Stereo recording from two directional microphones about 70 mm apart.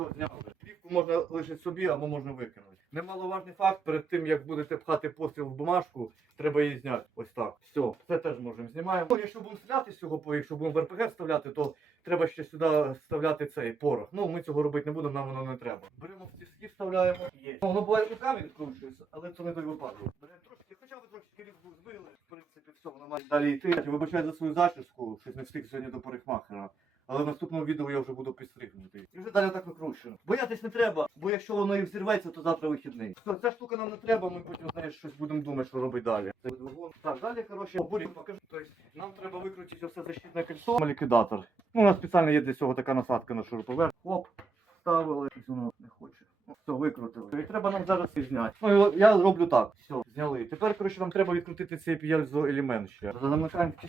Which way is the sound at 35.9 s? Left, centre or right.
Centre.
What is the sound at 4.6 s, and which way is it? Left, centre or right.
Speech, centre.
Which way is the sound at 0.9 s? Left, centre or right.
Centre.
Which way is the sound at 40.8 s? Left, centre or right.
Left.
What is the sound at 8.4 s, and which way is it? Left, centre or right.
Speech, centre.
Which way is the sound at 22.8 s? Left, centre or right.
Centre.